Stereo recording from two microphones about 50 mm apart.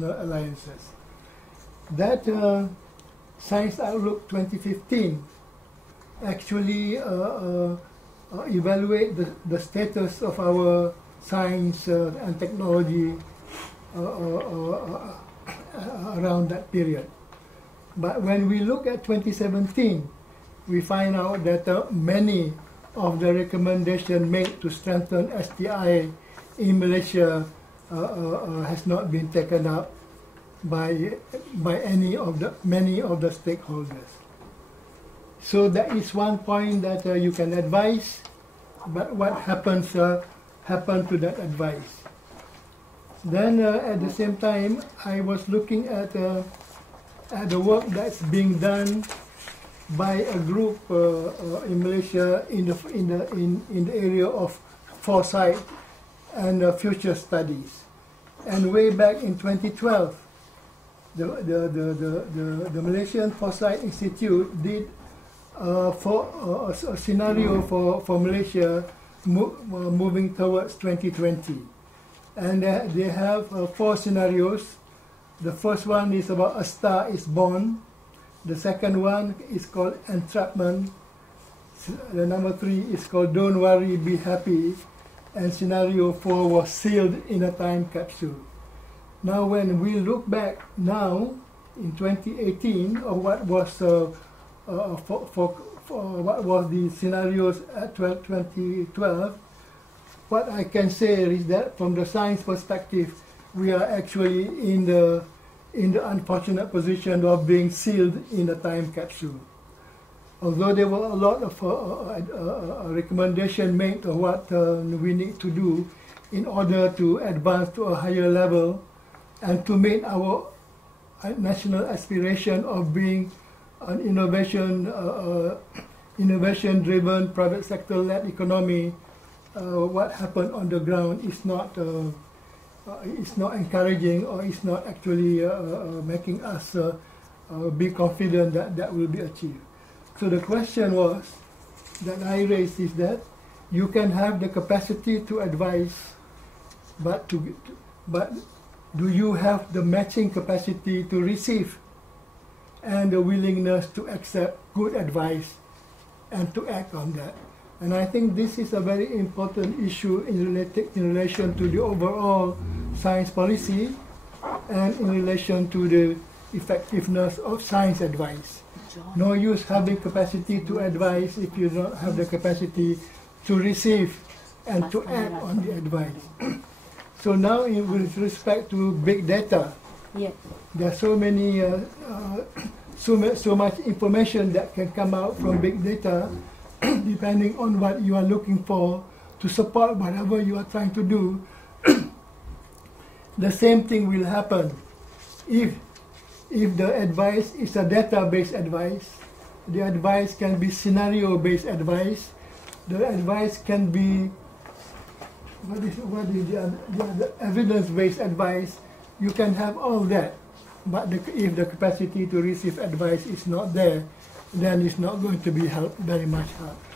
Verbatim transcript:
the alliances. That uh, Science Outlook twenty fifteen actually uh, uh, uh, evaluate the, the status of our science uh, and technology uh, uh, uh, uh, around that period. But when we look at twenty seventeen, we find out that uh, many of the recommendations made to strengthen S T I in Malaysia uh, uh, uh, has not been taken up by by any of the many of the stakeholders. So that is one point that uh, you can advise, but what happens uh, happened to that advice? Then uh, at the same time, I was looking at uh, at the work that's being done by a group uh, uh, in Malaysia in the in the in in the area of foresight and uh, future studies. And way back in twenty twelve, the the the the, the, the Malaysian Foresight Institute did uh, for uh, a, a scenario for for Malaysia mo uh, moving towards twenty twenty, and uh, they have uh, four scenarios. The first one is about a star is born. The second one is called entrapment. The number three is called don't worry, be happy. And scenario four was sealed in a time capsule. Now when we look back now in twenty eighteen of what was uh, uh, for, for, for what was the scenarios at twenty twelve, what I can say is that from the science perspective, we are actually in the in the unfortunate position of being sealed in a time capsule. Although there were a lot of uh, uh, uh, uh, recommendations made of what uh, we need to do in order to advance to a higher level and to meet our national aspiration of being an innovation, uh, uh, innovation-driven, private sector-led economy, uh, what happened on the ground is not uh, uh, is not encouraging, or is not actually uh, uh, making us uh, uh, be confident that that will be achieved. So the question was that I raised is that you can have the capacity to advise, but to but do you have the matching capacity to receive and the willingness to accept good advice and to act on that? And I think this is a very important issue in, related, in relation to the overall science policy and in relation to the effectiveness of science advice. No use having capacity to advise if you don't have the capacity to receive and to act on the advice. So now, in, with respect to big data, yes, there are so many, uh, uh, so, much, so much information that can come out from big data, depending on what you are looking for to support whatever you are trying to do. The same thing will happen if if the advice is a data-based advice. The advice can be scenario-based advice. The advice can be what is what is the, the, the evidence-based advice. You can have all that, but the, if the capacity to receive advice is not there, then it's not going to be help, very much help.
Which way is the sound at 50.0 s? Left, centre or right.
Left.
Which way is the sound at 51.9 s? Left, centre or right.
Left.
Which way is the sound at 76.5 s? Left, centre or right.
Left.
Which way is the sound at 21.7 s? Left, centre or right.
Left.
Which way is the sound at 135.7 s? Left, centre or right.
Left.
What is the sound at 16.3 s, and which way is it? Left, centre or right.
Speech, left.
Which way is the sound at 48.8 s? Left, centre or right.
Left.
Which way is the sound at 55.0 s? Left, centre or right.
Left.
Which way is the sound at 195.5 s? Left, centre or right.
Left.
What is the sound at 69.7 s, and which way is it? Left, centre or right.
Speech, left.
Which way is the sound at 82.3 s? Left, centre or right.
Left.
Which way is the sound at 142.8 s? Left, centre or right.
Left.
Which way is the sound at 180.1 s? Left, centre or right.
Left.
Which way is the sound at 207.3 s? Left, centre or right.
Left.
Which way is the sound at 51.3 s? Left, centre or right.
Left.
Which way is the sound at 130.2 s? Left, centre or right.
Left.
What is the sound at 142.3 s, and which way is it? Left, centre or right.
Speech, centre.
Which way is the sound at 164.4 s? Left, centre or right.
Left.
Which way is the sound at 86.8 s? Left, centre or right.
Left.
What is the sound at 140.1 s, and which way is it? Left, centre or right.
Speech, left.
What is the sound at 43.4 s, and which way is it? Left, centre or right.
Speech, left.